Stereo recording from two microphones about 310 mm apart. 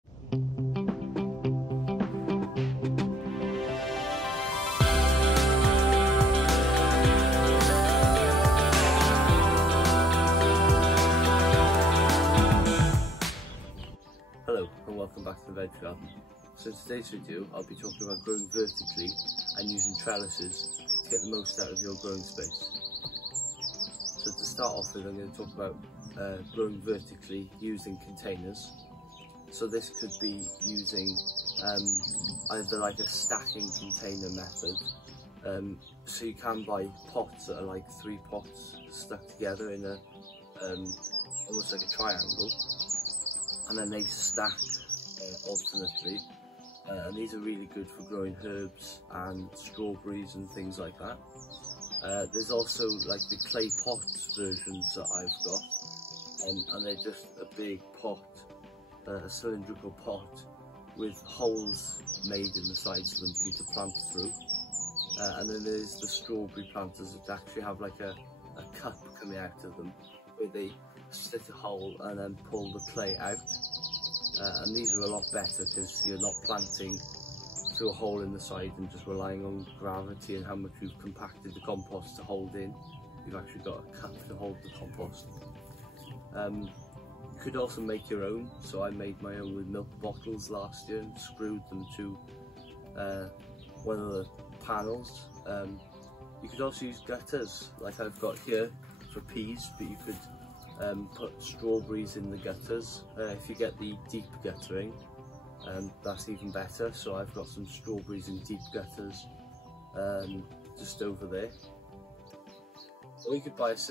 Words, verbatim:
Hello and welcome back to the Veg Garden. So in today's video I'll be talking about growing vertically and using trellises to get the most out of your growing space. So to start off with, I'm going to talk about uh, growing vertically using containers. So this could be using um, either like a stacking container method. Um, so you can buy pots that are like three pots stuck together in a um, almost like a triangle, and then they stack uh, alternately. Uh, and these are really good for growing herbs and strawberries and things like that. Uh, there's also like the clay pot versions that I've got, um, and they're just a big pot, uh, a cylindrical pot with holes made in the sides of them for you to plant through. Uh, and then there's the strawberry planters that actually have like a, a cup coming out of them where they slit a hole and then pull the clay out. Uh, and these are a lot better because you're not planting through a hole in the side and just relying on gravity and how much you've compacted the compost to hold in. You've actually got a cup to hold the compost. Um, you could also make your own. So I made my own with milk bottles last year and screwed them to uh, one of the panels. Um, you could also use gutters like I've got here for peas, but you could Um, put strawberries in the gutters. Uh, if you get the deep guttering, um, that's even better. So I've got some strawberries in deep gutters um, just over there. Or you could buy a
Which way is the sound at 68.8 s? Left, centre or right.
Centre.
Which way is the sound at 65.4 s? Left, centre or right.
Centre.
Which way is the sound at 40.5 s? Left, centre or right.
Centre.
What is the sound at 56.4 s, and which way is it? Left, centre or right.
Speech, centre.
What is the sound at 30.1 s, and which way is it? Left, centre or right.
Speech, centre.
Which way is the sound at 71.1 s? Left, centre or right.
Centre.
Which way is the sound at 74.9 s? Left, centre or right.
Centre.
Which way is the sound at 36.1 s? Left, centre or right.
Centre.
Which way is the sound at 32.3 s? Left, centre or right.
Centre.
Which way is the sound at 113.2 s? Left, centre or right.
Centre.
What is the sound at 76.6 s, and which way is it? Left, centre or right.
Chirp, centre.